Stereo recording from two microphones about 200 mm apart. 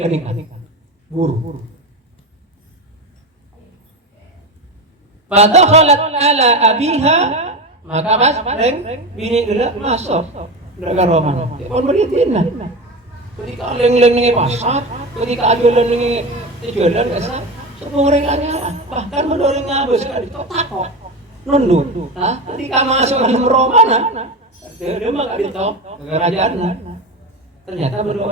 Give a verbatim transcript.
guru. Fadakhalat ala abiha, maka mas reng bini gerak masuk mereka roman. Kon beritin lah. Ketika leng-leng nengi pasar, ketika ajulan nengi jualan kasar, semua orang anyar, bahkan mendorong ngabis sekali takok, nunduk. Nah, ketika masuk ke roman, dia dia mah kali tahu kerajaan. Ternyata berdoa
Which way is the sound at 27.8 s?
35° right (ahead or behind).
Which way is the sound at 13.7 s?
35° right (ahead or behind).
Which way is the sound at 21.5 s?
35° right (ahead or behind).